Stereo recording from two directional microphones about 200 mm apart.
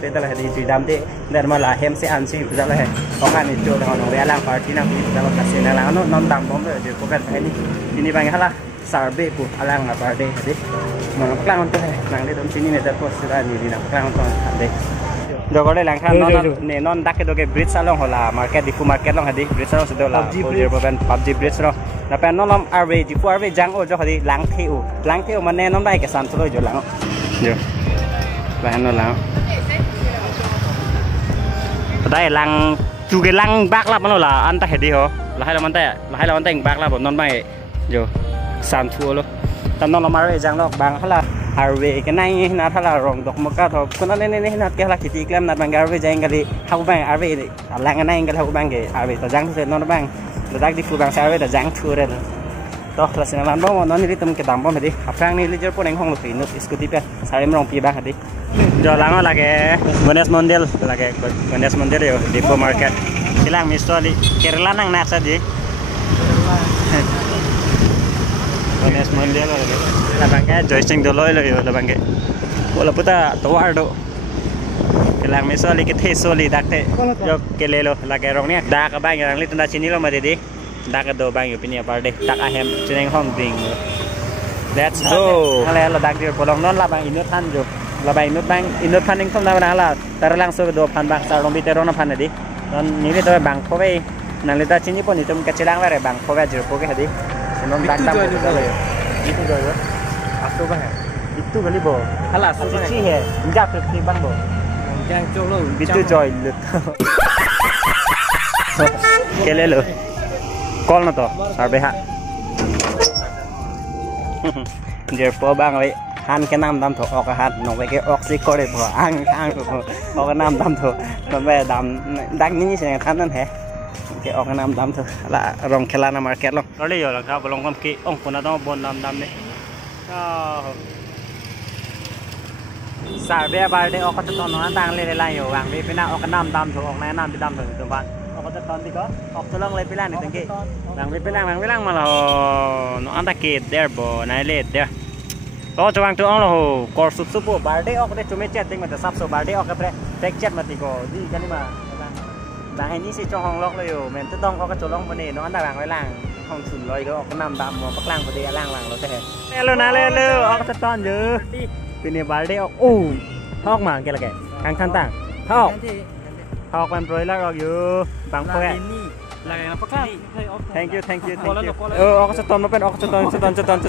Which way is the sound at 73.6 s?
30° right (ahead or behind).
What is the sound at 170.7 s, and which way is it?
Speech, 15° left (ahead or behind).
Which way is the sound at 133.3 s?
Centre (ahead or behind).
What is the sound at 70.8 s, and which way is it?
Speech, 10° right (ahead or behind).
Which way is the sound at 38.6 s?
Centre (ahead or behind).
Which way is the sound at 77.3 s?
15° left (ahead or behind).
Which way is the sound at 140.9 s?
20° right (ahead or behind).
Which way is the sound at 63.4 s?
10° right (ahead or behind).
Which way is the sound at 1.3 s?
15° left (ahead or behind).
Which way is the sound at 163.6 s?
20° left (ahead or behind).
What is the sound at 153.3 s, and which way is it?
Speech, centre (ahead or behind).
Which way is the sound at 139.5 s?
5° left (ahead or behind).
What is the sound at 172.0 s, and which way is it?
Speech, 25° left (ahead or behind).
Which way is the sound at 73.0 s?
10° right (ahead or behind).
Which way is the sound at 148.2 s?
5° left (ahead or behind).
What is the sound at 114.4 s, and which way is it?
Speech, centre (ahead or behind).